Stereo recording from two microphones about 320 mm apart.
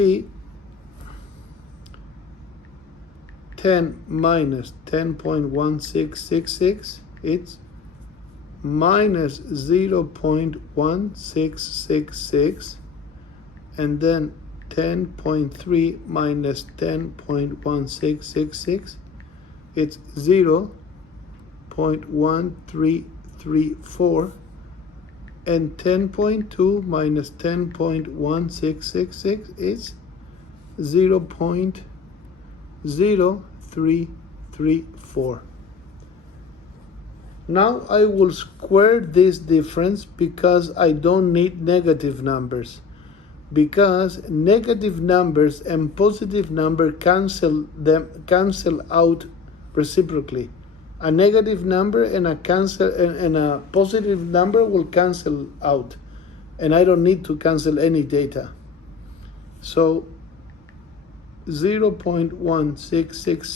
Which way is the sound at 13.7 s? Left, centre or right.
Centre.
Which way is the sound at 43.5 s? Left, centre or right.
Centre.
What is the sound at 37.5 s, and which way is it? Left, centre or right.
Speech, centre.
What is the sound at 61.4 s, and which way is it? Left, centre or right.
A man's voice, centre.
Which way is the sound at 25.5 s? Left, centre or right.
Centre.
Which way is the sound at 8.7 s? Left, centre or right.
Centre.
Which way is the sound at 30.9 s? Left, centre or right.
Centre.